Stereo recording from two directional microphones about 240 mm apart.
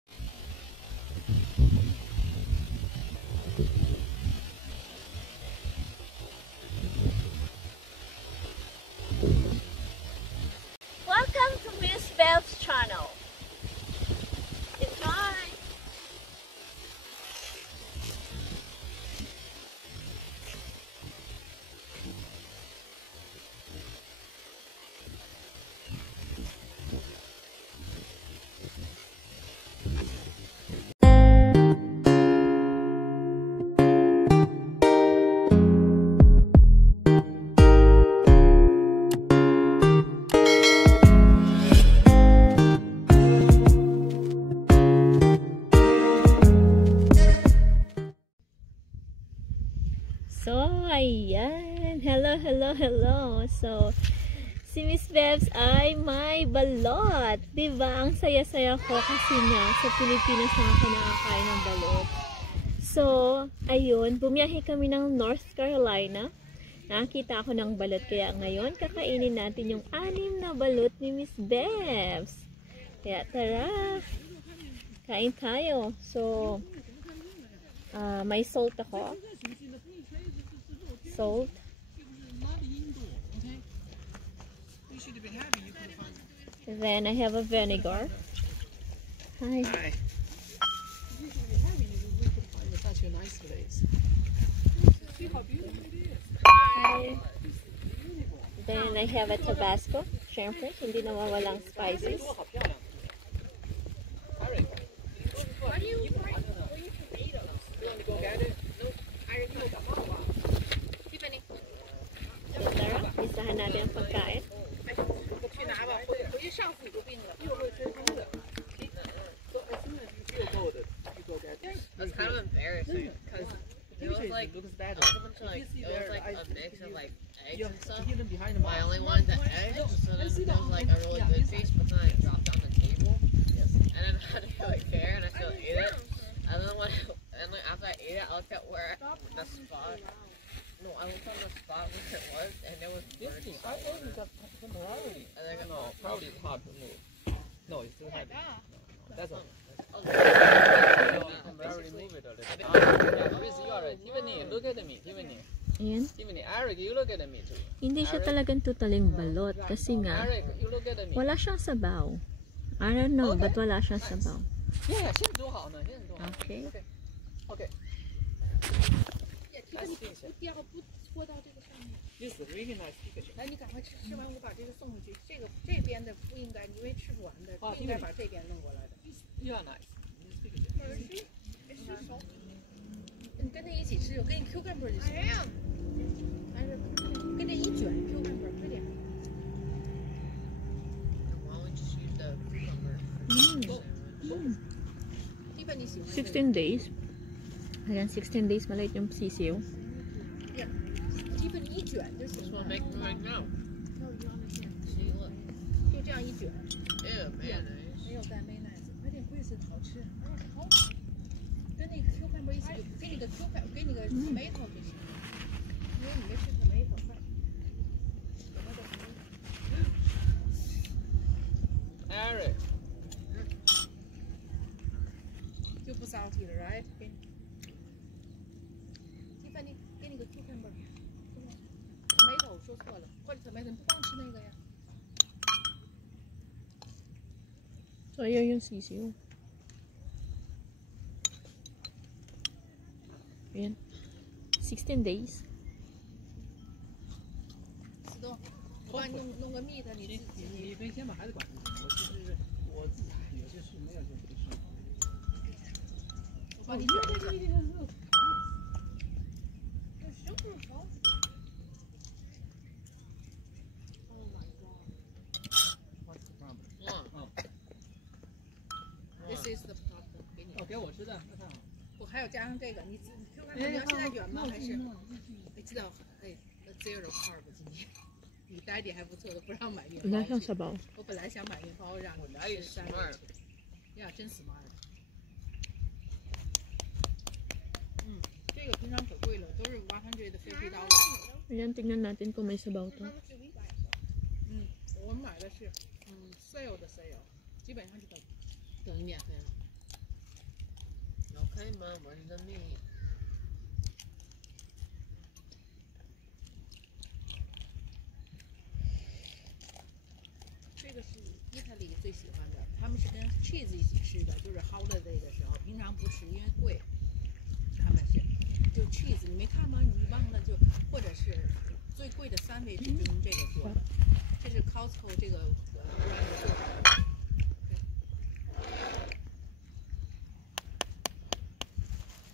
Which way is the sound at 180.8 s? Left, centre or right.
Left.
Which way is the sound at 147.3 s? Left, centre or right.
Left.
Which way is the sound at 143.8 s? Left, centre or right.
Left.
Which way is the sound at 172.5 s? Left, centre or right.
Left.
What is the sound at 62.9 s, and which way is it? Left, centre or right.
Speech, centre.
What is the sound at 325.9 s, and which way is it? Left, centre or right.
Clink, left.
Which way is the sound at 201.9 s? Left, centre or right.
Left.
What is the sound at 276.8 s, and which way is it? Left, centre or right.
Speech, left.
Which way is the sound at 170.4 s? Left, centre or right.
Left.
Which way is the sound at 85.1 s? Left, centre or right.
Left.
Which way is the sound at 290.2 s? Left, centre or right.
Left.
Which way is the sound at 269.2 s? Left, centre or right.
Left.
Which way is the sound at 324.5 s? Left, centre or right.
Left.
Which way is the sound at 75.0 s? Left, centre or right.
Centre.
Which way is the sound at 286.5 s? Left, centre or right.
Centre.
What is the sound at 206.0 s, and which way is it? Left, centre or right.
Music, left.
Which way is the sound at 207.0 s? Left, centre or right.
Left.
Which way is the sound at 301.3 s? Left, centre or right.
Left.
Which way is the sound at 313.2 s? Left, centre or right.
Left.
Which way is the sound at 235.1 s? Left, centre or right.
Centre.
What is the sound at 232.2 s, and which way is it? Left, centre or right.
Clink, left.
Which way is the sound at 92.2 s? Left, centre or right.
Left.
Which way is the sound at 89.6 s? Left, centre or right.
Left.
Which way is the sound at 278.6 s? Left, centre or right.
Left.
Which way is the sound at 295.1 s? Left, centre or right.
Left.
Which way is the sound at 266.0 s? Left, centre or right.
Left.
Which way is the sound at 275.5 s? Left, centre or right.
Left.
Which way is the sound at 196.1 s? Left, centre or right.
Centre.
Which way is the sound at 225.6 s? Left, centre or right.
Left.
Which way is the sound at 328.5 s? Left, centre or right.
Left.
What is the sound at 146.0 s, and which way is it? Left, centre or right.
Speech, left.